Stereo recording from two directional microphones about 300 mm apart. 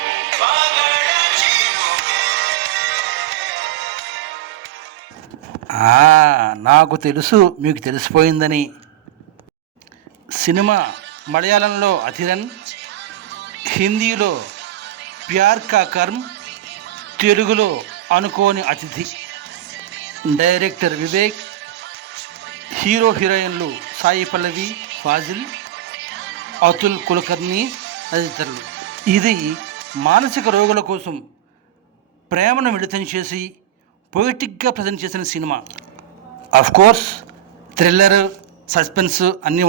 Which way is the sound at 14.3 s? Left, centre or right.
Right.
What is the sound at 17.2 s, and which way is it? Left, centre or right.
A man's voice, right.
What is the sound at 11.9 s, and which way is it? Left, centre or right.
A man's voice, right.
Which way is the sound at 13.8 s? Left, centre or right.
Right.